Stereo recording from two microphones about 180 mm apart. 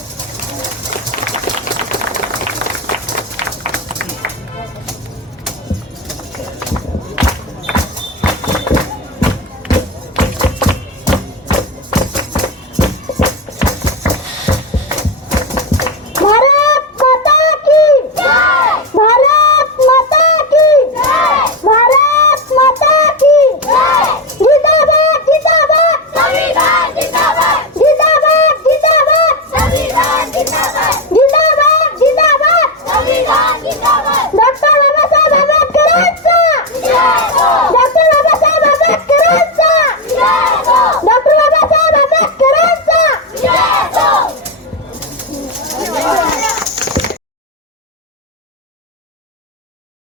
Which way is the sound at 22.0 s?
15° left (ahead or behind).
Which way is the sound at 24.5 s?
15° left (ahead or behind).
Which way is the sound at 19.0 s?
20° left (ahead or behind).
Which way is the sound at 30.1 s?
15° right (ahead or behind).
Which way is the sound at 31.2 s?
15° left (ahead or behind).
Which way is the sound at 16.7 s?
20° left (ahead or behind).